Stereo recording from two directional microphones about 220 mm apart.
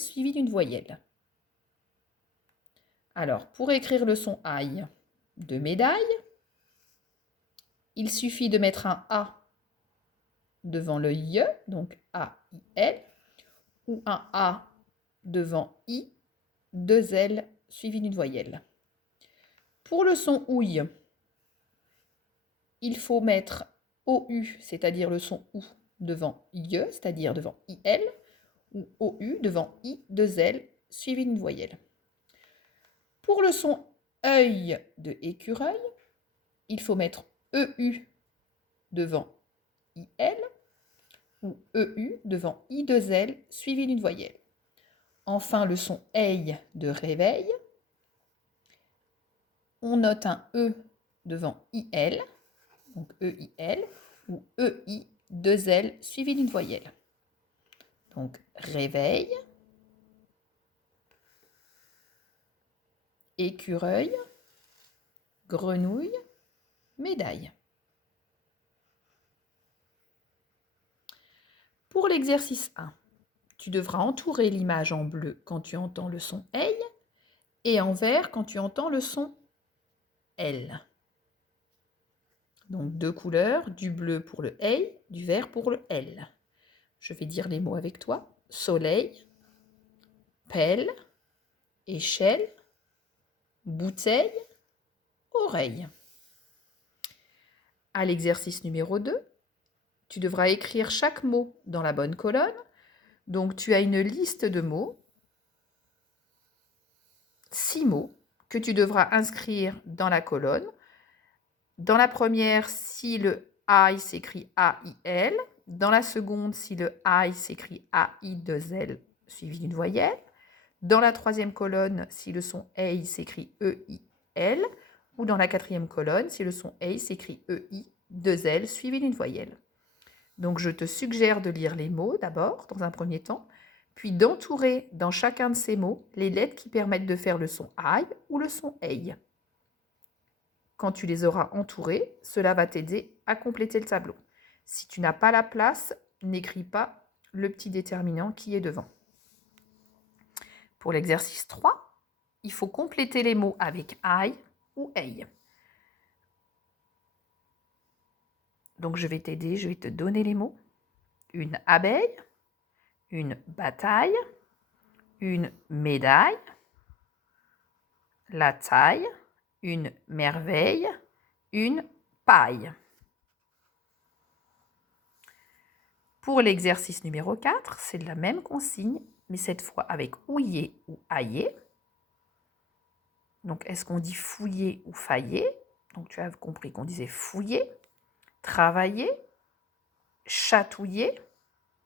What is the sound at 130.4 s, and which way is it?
Speech, 15° left (ahead or behind).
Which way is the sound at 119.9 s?
15° left (ahead or behind).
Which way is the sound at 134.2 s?
15° left (ahead or behind).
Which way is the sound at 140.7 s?
15° left (ahead or behind).